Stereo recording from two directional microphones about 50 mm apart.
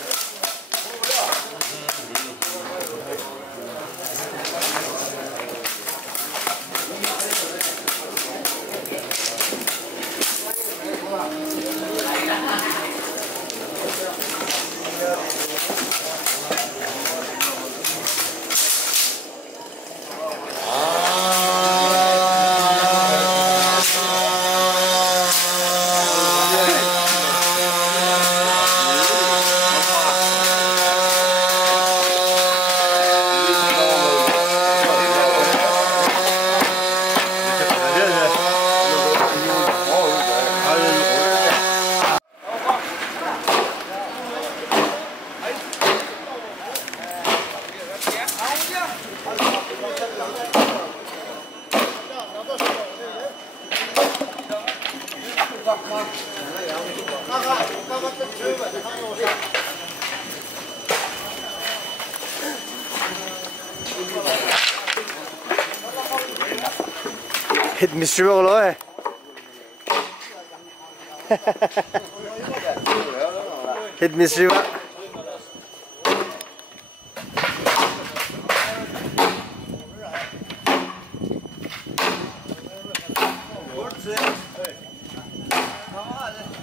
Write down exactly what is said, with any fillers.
Etmişim oğlum he. Etmişim.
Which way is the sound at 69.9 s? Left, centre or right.
Left.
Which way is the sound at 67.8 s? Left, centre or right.
Centre.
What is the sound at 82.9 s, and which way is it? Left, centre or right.
Vehicle, left.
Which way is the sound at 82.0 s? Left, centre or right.
Centre.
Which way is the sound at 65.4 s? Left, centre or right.
Left.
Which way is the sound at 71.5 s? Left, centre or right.
Centre.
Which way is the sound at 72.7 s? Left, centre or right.
Left.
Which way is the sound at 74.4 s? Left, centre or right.
Left.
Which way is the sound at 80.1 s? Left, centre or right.
Centre.